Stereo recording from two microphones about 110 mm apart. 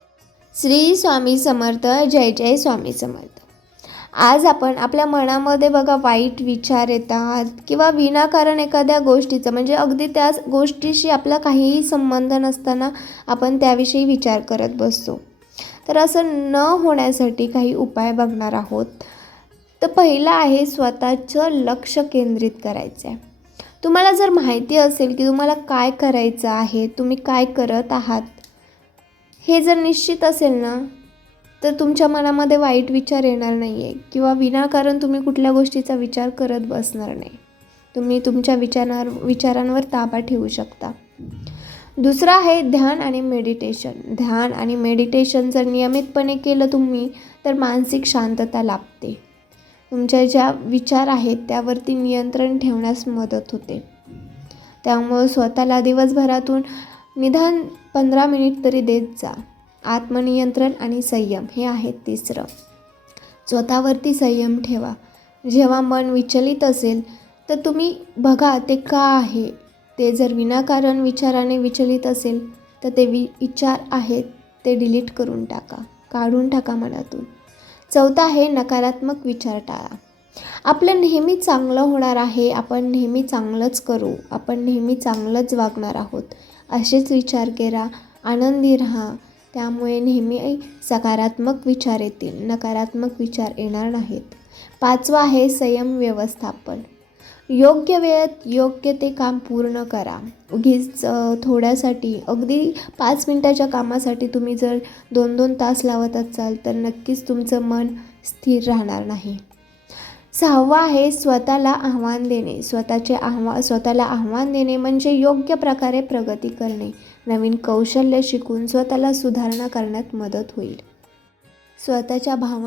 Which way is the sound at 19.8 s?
20° left (ahead or behind).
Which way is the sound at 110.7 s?
20° left (ahead or behind).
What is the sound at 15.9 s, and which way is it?
A woman's voice, 15° left (ahead or behind).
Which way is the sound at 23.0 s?
25° left (ahead or behind).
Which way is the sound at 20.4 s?
15° left (ahead or behind).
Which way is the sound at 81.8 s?
25° left (ahead or behind).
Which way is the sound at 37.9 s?
20° left (ahead or behind).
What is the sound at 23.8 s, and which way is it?
A woman's voice, 10° left (ahead or behind).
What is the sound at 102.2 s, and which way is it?
A woman's voice, 25° left (ahead or behind).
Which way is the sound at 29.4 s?
20° left (ahead or behind).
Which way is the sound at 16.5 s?
20° left (ahead or behind).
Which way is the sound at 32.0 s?
20° left (ahead or behind).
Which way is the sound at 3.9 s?
30° left (ahead or behind).